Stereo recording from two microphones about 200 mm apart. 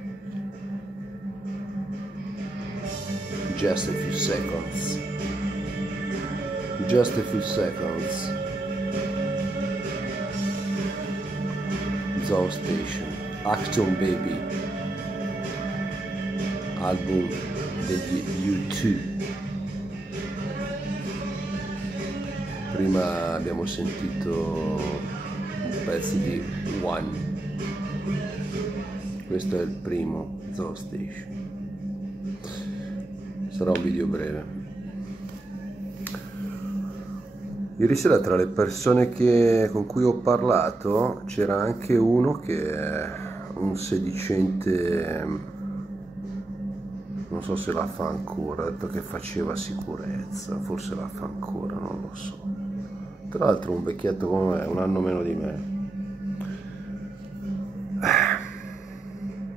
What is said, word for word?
Just a few seconds. Just a few seconds. Zone Station. Action Baby. Album degli U due. Prima abbiamo sentito un pezzo di One. Questo è il primo, Zone Station. Sarà un video breve. Ieri sera tra le persone che, con cui ho parlato c'era anche uno che è un sedicente, non so se la fa ancora, ha detto che faceva sicurezza, forse la fa ancora, non lo so. Tra l'altro un vecchietto come me, un anno meno di me.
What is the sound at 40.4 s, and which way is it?
Speech, 15° left (ahead or behind).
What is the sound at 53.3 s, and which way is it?
Speech, 5° left (ahead or behind).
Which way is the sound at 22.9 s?
10° left (ahead or behind).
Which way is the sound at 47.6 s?
10° left (ahead or behind).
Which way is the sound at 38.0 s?
Centre (ahead or behind).